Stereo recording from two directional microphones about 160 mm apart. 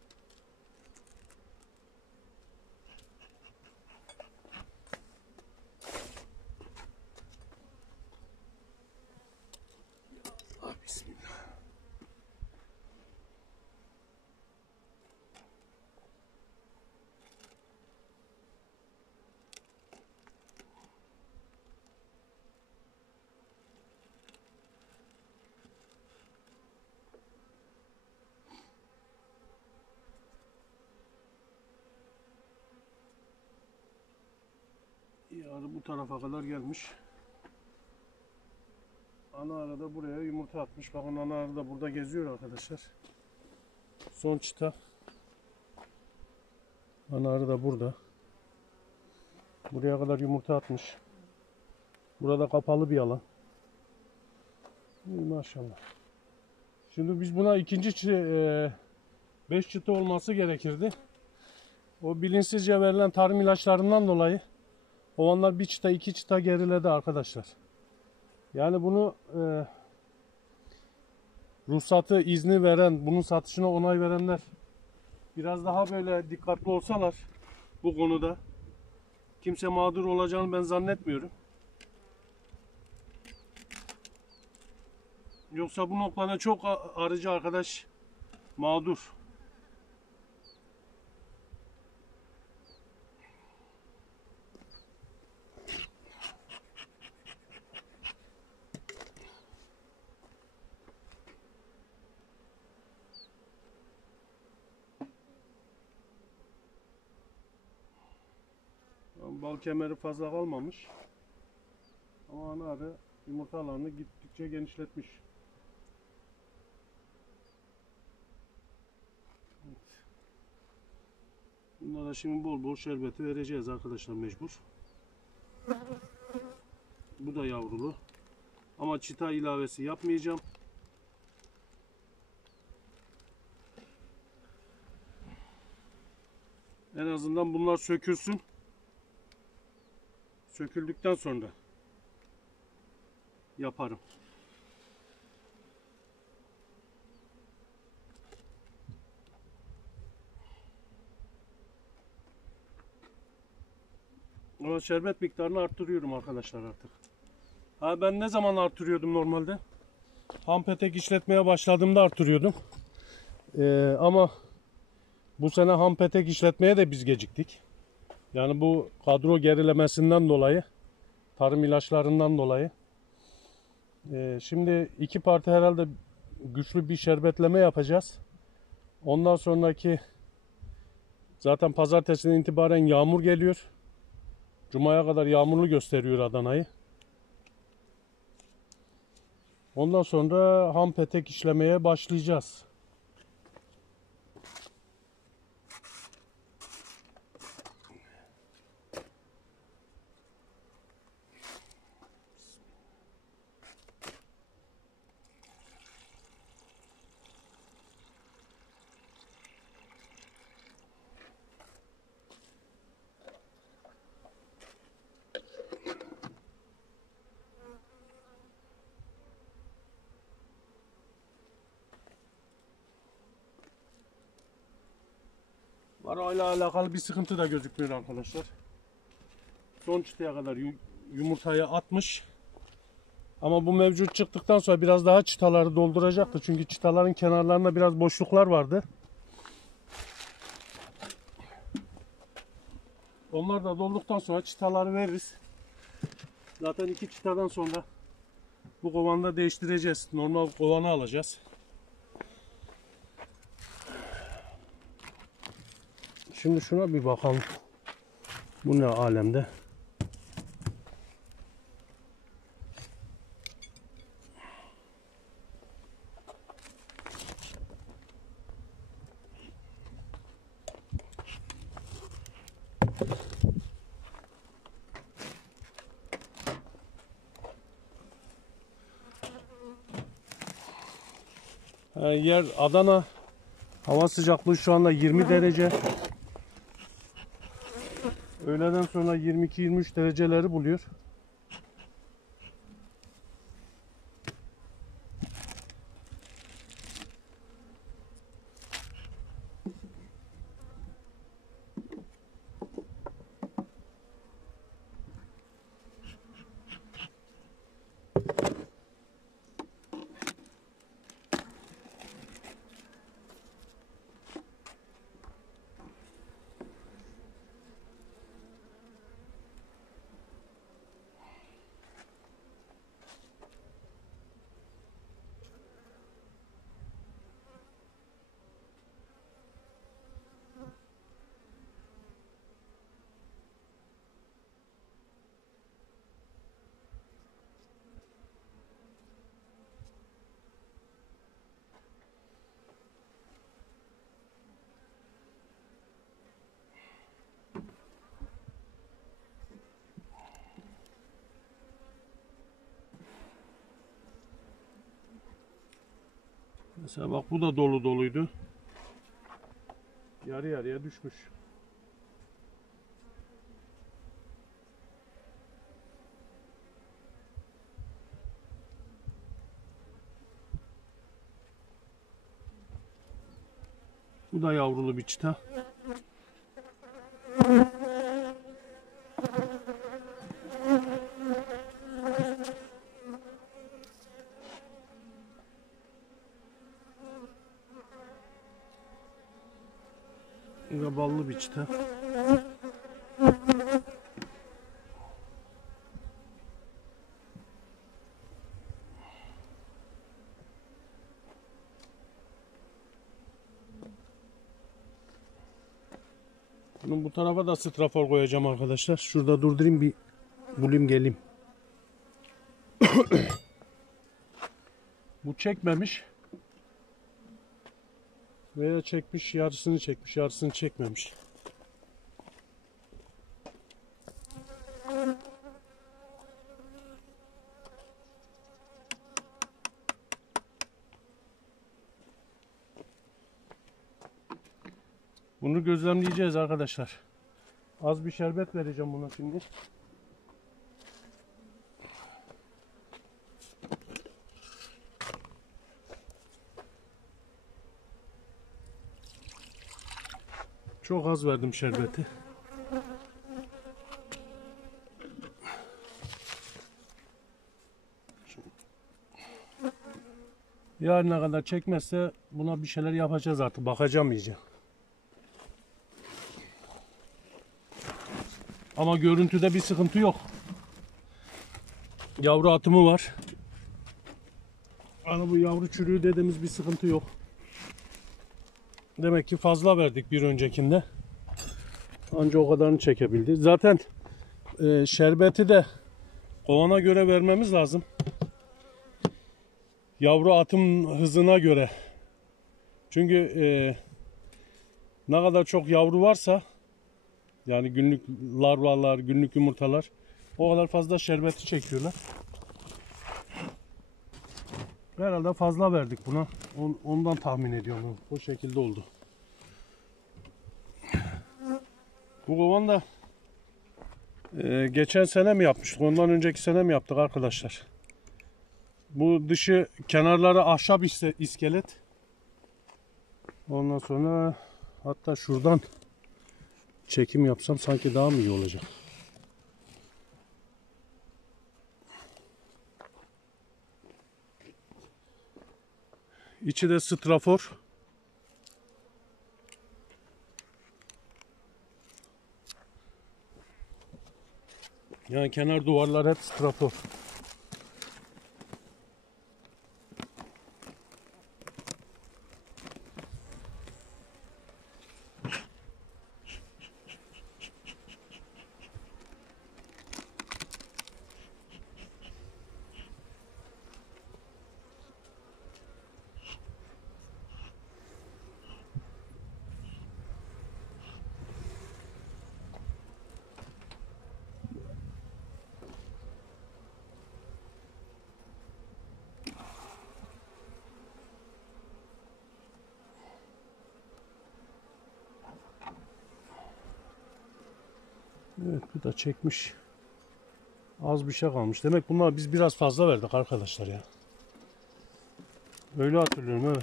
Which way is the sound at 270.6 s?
40° left (ahead or behind).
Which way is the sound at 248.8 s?
15° left (ahead or behind).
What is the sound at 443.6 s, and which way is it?
Bee, 45° left (ahead or behind).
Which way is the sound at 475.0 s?
40° left (ahead or behind).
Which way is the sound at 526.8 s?
25° left (ahead or behind).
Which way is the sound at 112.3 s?
5° left (ahead or behind).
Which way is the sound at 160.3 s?
40° left (ahead or behind).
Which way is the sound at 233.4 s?
35° left (ahead or behind).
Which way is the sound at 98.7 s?
20° left (ahead or behind).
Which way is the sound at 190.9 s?
35° left (ahead or behind).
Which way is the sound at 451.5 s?
50° left (ahead or behind).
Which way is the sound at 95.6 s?
25° left (ahead or behind).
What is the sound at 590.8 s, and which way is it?
Speech, 20° left (ahead or behind).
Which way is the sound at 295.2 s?
15° right (ahead or behind).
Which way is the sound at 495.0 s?
45° left (ahead or behind).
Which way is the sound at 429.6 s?
50° left (ahead or behind).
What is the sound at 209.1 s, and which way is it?
Water, 5° left (ahead or behind).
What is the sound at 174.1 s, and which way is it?
Speech, 35° left (ahead or behind).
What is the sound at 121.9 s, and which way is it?
Speech, 5° left (ahead or behind).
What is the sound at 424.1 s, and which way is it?
Bee, 30° left (ahead or behind).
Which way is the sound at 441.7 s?
30° left (ahead or behind).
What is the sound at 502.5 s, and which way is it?
Biting, 30° left (ahead or behind).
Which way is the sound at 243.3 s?
30° left (ahead or behind).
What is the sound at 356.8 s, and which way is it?
Speech, 5° right (ahead or behind).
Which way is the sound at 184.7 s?
35° left (ahead or behind).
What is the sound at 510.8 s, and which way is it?
Insect, 90° left.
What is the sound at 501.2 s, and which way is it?
Speech, 40° left (ahead or behind).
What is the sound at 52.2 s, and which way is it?
Speech, 25° left (ahead or behind).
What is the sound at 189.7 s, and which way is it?
Speech, 35° left (ahead or behind).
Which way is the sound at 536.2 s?
5° left (ahead or behind).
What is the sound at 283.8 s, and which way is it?
Speech, 20° left (ahead or behind).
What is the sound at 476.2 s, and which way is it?
Speech, centre (ahead or behind).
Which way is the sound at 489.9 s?
55° left (ahead or behind).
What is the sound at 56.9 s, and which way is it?
Speech, 30° left (ahead or behind).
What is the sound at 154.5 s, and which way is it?
Speech, 10° left (ahead or behind).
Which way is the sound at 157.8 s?
5° right (ahead or behind).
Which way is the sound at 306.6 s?
25° left (ahead or behind).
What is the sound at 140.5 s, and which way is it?
Speech, 5° left (ahead or behind).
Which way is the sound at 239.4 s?
Centre (ahead or behind).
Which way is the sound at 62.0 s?
30° left (ahead or behind).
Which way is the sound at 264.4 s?
5° left (ahead or behind).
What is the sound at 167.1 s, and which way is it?
Speech, 40° left (ahead or behind).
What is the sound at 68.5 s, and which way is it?
Speech, 20° left (ahead or behind).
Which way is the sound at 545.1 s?
60° left (ahead or behind).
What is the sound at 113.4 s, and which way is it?
Speech, 10° left (ahead or behind).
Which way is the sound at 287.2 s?
30° left (ahead or behind).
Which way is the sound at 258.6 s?
15° left (ahead or behind).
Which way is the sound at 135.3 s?
Centre (ahead or behind).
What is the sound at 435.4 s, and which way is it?
Speech, 5° left (ahead or behind).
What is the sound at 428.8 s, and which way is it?
Insect, 50° left (ahead or behind).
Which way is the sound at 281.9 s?
35° left (ahead or behind).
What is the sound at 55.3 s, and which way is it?
Speech, 40° left (ahead or behind).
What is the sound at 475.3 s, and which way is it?
Speech, 30° left (ahead or behind).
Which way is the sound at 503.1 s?
15° left (ahead or behind).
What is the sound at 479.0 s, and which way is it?
Speech, 20° left (ahead or behind).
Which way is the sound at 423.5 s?
5° left (ahead or behind).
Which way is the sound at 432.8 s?
50° left (ahead or behind).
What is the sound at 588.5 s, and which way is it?
Speech, 20° left (ahead or behind).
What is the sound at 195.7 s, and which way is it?
Rub, 15° left (ahead or behind).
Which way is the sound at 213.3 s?
25° left (ahead or behind).